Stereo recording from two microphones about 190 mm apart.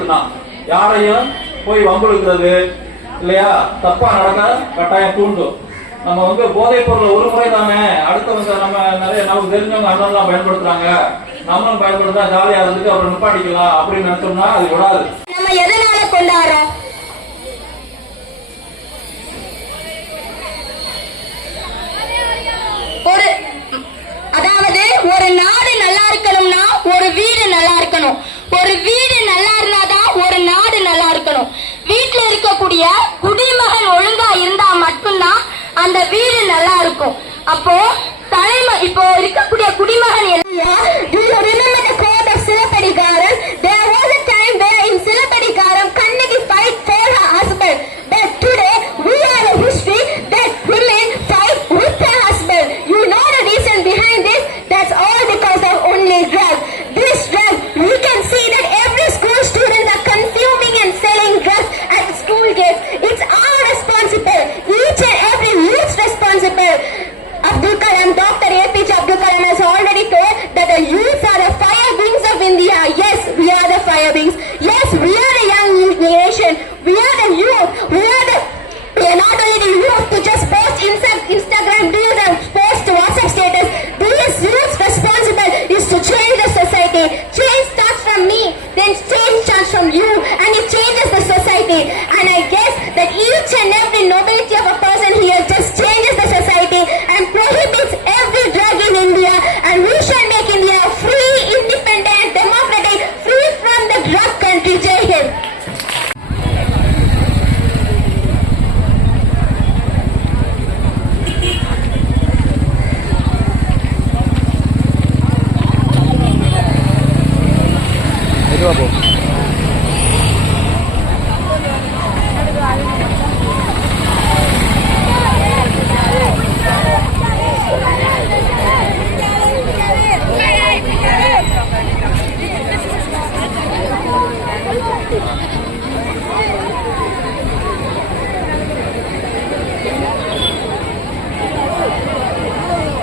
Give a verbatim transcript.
யாரையும் போய் வம்புழுக்கிறது இல்லையா, தப்பா நடக்க கட்டாயம் தூண்டும். நம்ம வந்து போதைப் பொருள் ஒரு முறை தானே, அடுத்தவங்க நம்ம நிறைய நமக்கு தெரிஞ்சவங்க அண்ணன்லாம் பயன்படுத்துறாங்க, நம்மளும் பயன்படுத்தா ஜாலியா இருந்துட்டு அப்புறம் நிப்பாட்டிக்கலாம் அப்படின்னு நினைச்சோம்னா அது விடாது. நம்ம எதனால கொண்டாடுறோம்? ஒரு அதாவது ஒரு நாடு நல்லா இருக்கணும்னா ஒரு வீடு நல்லா இருக்கணும், ஒரு வீடு நல்லா இருந்தாதான் ஒரு நாடு நல்லா இருக்கணும். வீட்டுல இருக்கக்கூடிய குடிமகன் ஒழுங்கா இருந்தா மட்டும்தான் அந்த வீடு நல்லா இருக்கும். அப்போ தலைமை இப்போ இருக்கக்கூடிய குடிமகன் Silappatikaram there was a time where in Silappatikaram Kannagi fight for her husband, but today we are a history that women fight with their husband. You know the reason behind this? That's all because of only drug. This drug, we can see that every school students are consuming and selling drugs at the school gates. It's our responsible, each and every youth's responsible. Abdul Kalam, Doctor A P J Abdul Kalam has already told that the youths are the fire wings of India. Yes, we are the fire wings. Yes, we are the young nation. We are the youth. We are the we are not only the youth to just post Insta- Instagram reels and post WhatsApp status. These youths' responsible is to change the society. Change starts from me, then change starts from you, and it changes the society. And I guess that each and every nobility of a person here just changes the society and prohibits every drug in India. And we shall make India a free, independent, democratic, free from the drug country. Jai Hind.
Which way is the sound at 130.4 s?
45° right (ahead or behind).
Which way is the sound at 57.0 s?
60° left (ahead or behind).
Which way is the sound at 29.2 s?
40° left (ahead or behind).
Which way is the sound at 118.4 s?
60° left (ahead or behind).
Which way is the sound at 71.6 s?
70° left (ahead or behind).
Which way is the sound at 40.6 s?
60° left (ahead or behind).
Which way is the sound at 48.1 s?
60° left (ahead or behind).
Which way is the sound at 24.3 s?
55° left (ahead or behind).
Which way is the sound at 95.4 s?
75° left (ahead or behind).